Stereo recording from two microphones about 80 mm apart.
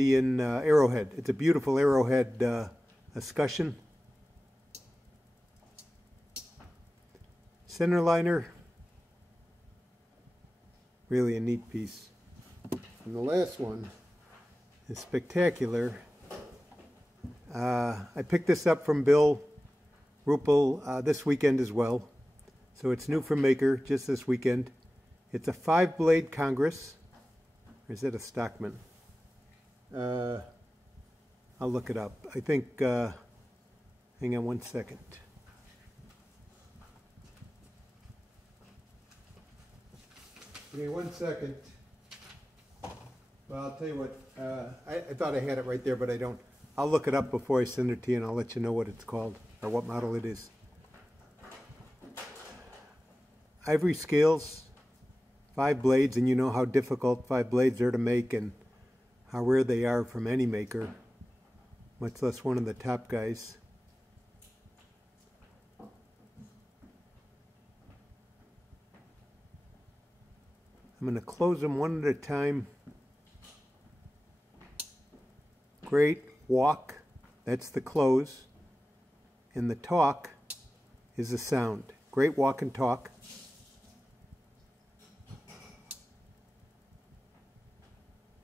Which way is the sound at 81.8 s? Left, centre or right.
Right.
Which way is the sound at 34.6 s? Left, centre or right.
Centre.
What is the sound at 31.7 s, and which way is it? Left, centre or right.
Speech, centre.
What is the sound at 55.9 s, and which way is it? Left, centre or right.
A man's voice, right.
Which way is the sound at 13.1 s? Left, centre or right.
Right.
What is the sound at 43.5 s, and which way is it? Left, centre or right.
Speech, centre.